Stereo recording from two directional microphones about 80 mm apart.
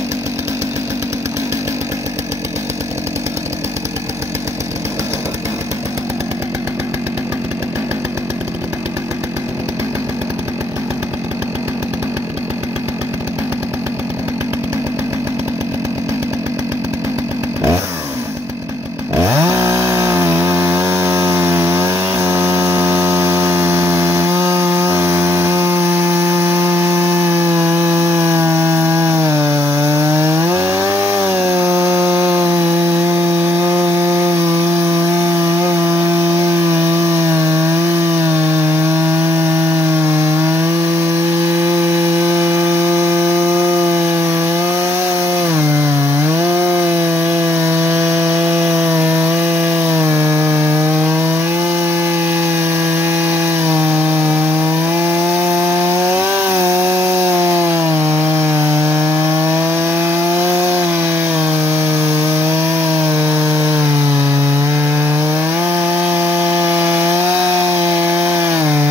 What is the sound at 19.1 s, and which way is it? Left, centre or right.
Chainsaw, right.